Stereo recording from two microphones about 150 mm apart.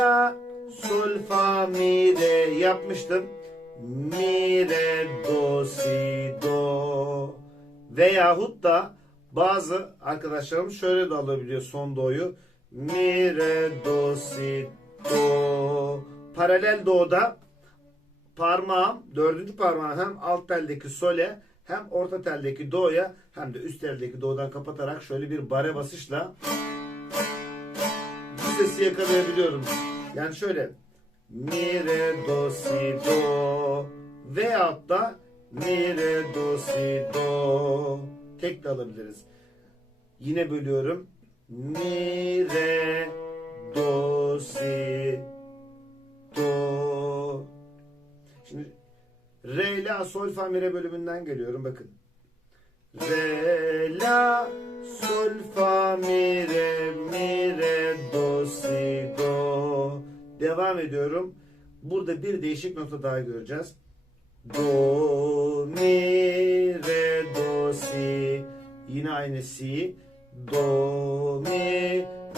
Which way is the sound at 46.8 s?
Centre (ahead or behind).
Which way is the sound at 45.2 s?
35° left (ahead or behind).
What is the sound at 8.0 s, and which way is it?
Music, centre (ahead or behind).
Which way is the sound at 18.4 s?
Centre (ahead or behind).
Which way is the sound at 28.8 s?
Centre (ahead or behind).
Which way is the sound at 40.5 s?
Centre (ahead or behind).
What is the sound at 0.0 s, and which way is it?
Music, 5° right (ahead or behind).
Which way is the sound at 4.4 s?
Centre (ahead or behind).